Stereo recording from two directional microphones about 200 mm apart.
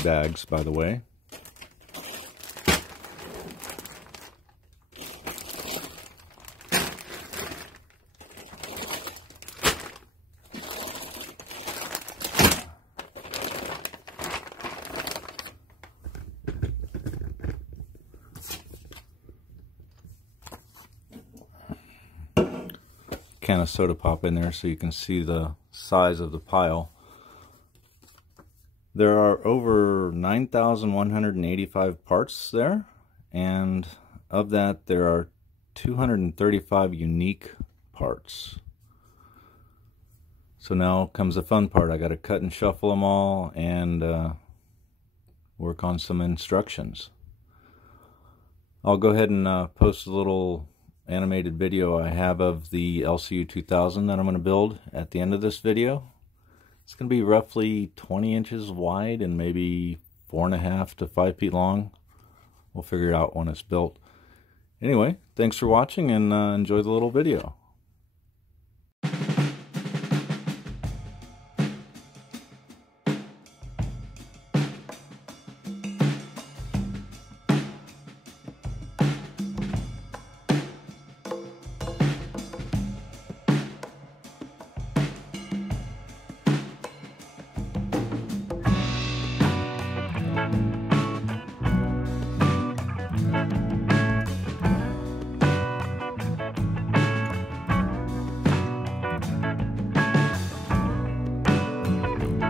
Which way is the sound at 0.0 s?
35° left (ahead or behind).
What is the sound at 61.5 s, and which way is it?
Speech, 25° left (ahead or behind).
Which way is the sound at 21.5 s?
30° left (ahead or behind).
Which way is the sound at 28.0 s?
25° left (ahead or behind).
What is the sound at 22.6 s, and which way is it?
Speech, 35° left (ahead or behind).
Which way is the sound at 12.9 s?
30° left (ahead or behind).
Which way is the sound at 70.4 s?
Centre (ahead or behind).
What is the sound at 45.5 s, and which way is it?
Speech, 30° left (ahead or behind).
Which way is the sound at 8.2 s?
25° left (ahead or behind).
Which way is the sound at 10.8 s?
25° left (ahead or behind).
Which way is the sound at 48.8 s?
25° left (ahead or behind).